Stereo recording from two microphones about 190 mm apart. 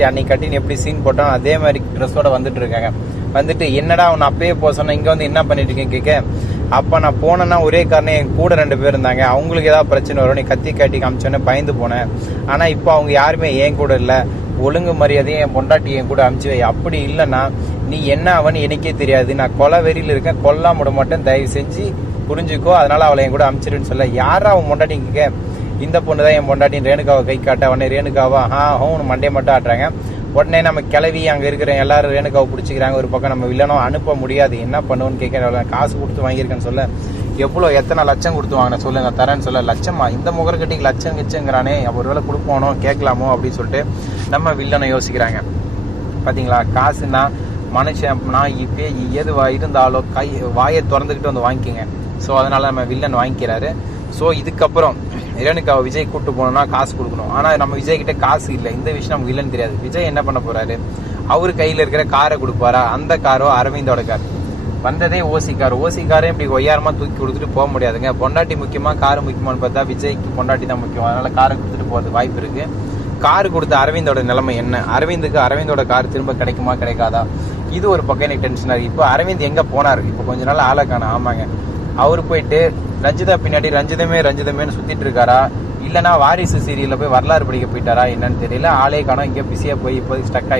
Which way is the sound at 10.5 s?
10° left (ahead or behind).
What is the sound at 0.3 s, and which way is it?
Speech, centre (ahead or behind).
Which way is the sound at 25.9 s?
5° right (ahead or behind).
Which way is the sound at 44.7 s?
25° right (ahead or behind).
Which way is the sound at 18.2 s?
Centre (ahead or behind).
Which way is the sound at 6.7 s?
Centre (ahead or behind).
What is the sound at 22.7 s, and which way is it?
Speech, centre (ahead or behind).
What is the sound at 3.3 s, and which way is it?
Speech, 5° right (ahead or behind).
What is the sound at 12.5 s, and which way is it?
Speech, centre (ahead or behind).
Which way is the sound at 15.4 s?
Centre (ahead or behind).